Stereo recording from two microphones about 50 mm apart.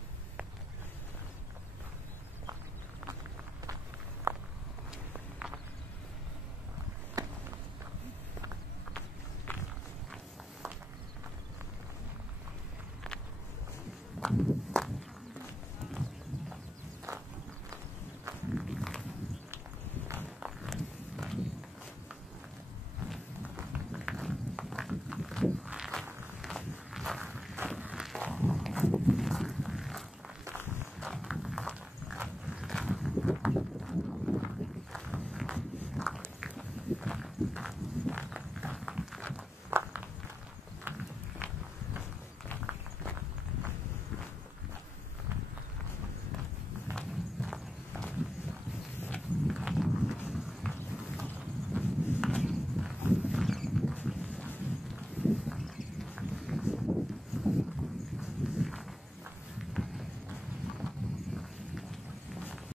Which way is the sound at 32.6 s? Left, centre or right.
Centre.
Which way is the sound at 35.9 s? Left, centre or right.
Centre.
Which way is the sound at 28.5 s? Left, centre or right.
Centre.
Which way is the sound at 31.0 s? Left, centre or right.
Centre.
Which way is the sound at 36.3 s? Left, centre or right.
Centre.